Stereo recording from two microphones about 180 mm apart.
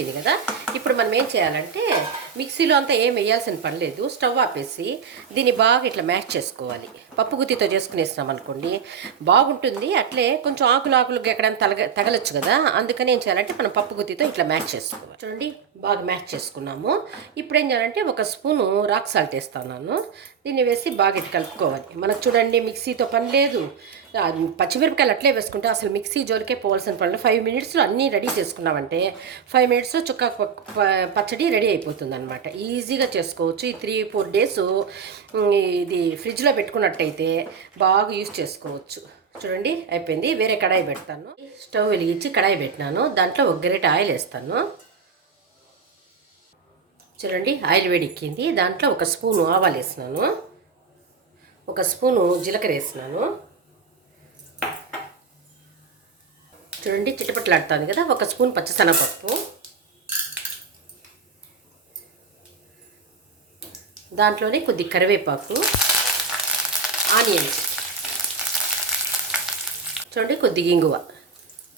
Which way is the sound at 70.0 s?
65° right (ahead or behind).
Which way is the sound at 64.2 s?
70° right (ahead or behind).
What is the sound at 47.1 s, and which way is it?
Speech, 60° right (ahead or behind).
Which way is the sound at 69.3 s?
5° right (ahead or behind).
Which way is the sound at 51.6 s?
55° right (ahead or behind).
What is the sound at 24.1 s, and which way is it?
Speech, 65° right (ahead or behind).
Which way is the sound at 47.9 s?
65° right (ahead or behind).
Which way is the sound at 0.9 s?
75° right (ahead or behind).